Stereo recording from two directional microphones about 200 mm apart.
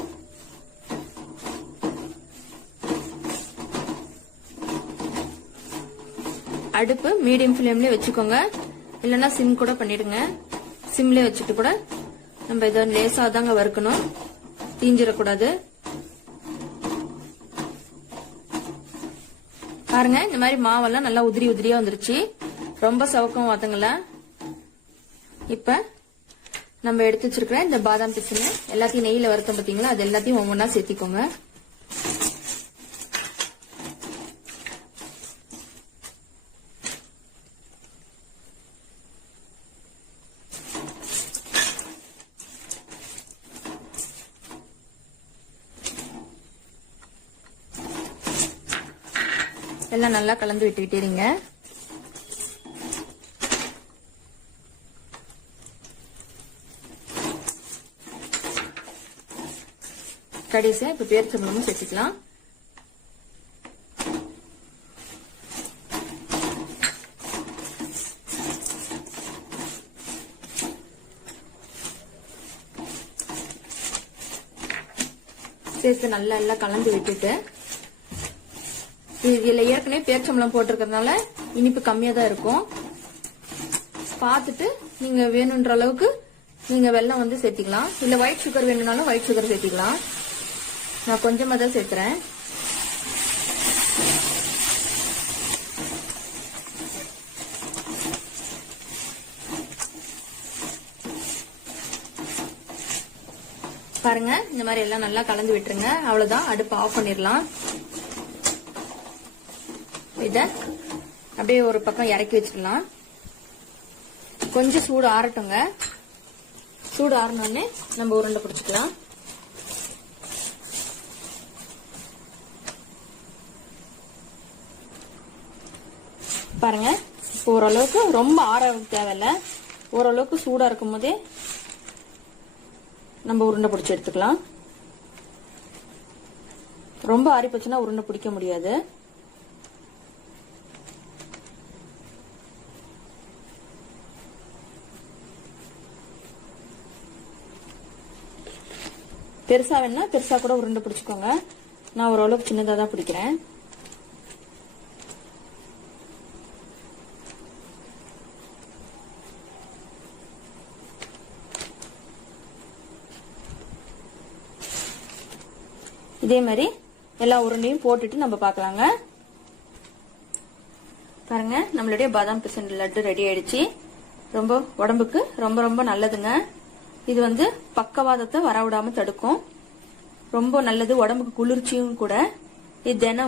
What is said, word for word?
அடுப்பு மீடியம் ஃப்ளேம்ல வச்சுக்கோங்க, இல்லைன்னா சிம் கூட பண்ணிடுங்க. சிம்ல வச்சுட்டு கூட நம்ம இதை லேசா தாங்க வறுக்கணும், தீஞ்சிடக்கூடாது. பாருங்க இந்த மாதிரி மாவெல்லாம் நல்லா உதிரி உதிரியா வந்துருச்சு, ரொம்ப சவக்கம் வாத்துங்கள. இப்ப நம்ம எடுத்து வச்சிருக்கிற இந்த பாதாம் பிசின் எல்லாத்தையும் நெய்யில வறுத்தோம் பாத்தீங்களா, அது எல்லாத்தையும் ஒவ்வொன்னா சேர்த்திக்கோங்க. எல்லாம் நல்லா கலந்து விட்டுக்கிட்டே இருங்க. கடைசியா இப்ப பேரிச்சம்பழமும் சேர்த்துக்கலாம். சேர்த்து நல்லா எல்லாம் கலந்து விட்டுட்டு, இதுல ஏற்கனவே பேரிச்சம்பழம் போட்டிருக்கிறதுனால இனிப்பு கம்மியா தான் இருக்கும். பார்த்துட்டு நீங்க வேணுன்ற அளவுக்கு நீங்க வெல்லம் வந்து சேர்த்திக்கலாம், இல்ல ஒயிட் சுகர் வேணும்னாலும் ஒயிட் சுகர் சேர்த்திக்கலாம். நான் கொஞ்சமா தான் சேர்த்துறேன். பாருங்க இந்த மாதிரி எல்லாம் நல்லா கலந்து விட்டுருங்க. அவ்வளவுதான், அடுப்பு ஆஃப் பண்ணிடலாம். இத அப்படியே ஒரு பக்கம் இறக்கி வச்சுக்கலாம். கொஞ்சம் சூடு ஆறட்டுங்க. சூடு ஆறினோடனே நம்ம உருண்டை பிடிச்சிக்கலாம். பாருங்க இப்போ ஓரளவுக்கு ரொம்ப ஆற தேவையில்ல, ஓரளவுக்கு சூடா இருக்கும் போதே நம்ம உருண்டை பிடிச்சி எடுத்துக்கலாம். ரொம்ப ஆறி போச்சுன்னா உருண்டை பிடிக்க முடியாது. பெருசா வேணா பெருசா கூட உருண்டை பிடிச்சுக்கோங்க. நான் ஓரளவுக்கு சின்னதா தான் பிடிக்கிறேன். இதே மாதிரி எல்லா உருண்டையும் போட்டுட்டு நம்ம பாக்கலாங்க. பாருங்க நம்மளுடைய பாதாம் பிசின் லட்டு ரெடி ஆயிடுச்சு. ரொம்ப உடம்புக்கு ரொம்ப ரொம்ப நல்லதுங்க. இது வந்து பக்கவாதத்தை வரவிடாம தடுக்கும், ரொம்ப நல்லது, உடம்புக்கு குளிர்ச்சியும் கூட. இது தினம்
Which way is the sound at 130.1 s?
30° left (ahead or behind).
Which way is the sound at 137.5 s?
25° left (ahead or behind).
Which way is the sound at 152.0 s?
30° left (ahead or behind).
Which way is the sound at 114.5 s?
40° left (ahead or behind).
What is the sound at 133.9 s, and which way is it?
Speech, 30° left (ahead or behind).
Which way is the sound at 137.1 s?
25° left (ahead or behind).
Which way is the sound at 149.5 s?
30° left (ahead or behind).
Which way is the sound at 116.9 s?
35° left (ahead or behind).